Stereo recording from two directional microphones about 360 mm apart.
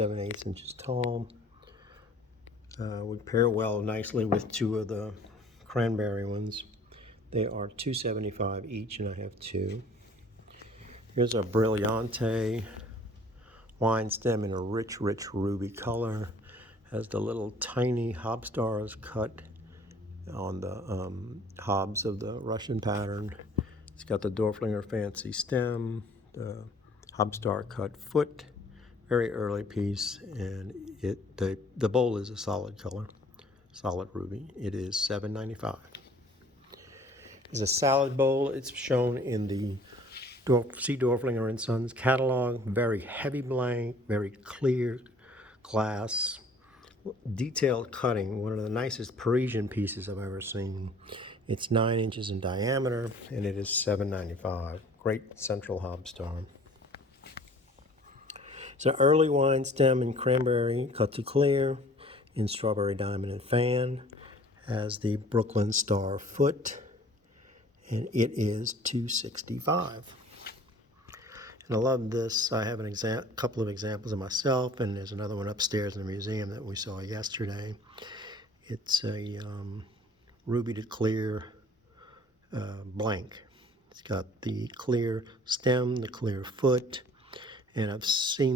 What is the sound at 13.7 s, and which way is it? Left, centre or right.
Speech, centre.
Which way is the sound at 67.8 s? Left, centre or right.
Right.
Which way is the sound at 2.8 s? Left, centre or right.
Centre.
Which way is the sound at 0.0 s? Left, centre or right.
Centre.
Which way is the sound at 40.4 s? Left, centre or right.
Centre.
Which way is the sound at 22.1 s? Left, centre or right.
Centre.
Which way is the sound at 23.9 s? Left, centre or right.
Centre.